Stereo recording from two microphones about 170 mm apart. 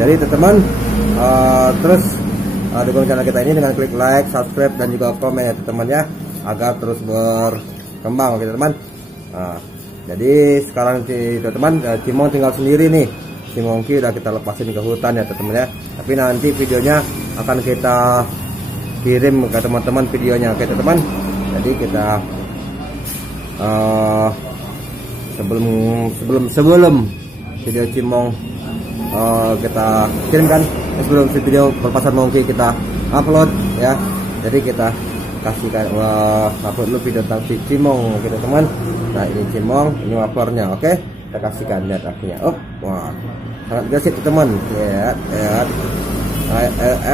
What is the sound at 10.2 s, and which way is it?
Speech, 15° right (ahead or behind).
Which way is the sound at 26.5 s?
20° right (ahead or behind).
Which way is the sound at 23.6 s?
15° right (ahead or behind).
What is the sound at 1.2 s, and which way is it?
Mantra, 20° right (ahead or behind).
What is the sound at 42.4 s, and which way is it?
Speech, 15° right (ahead or behind).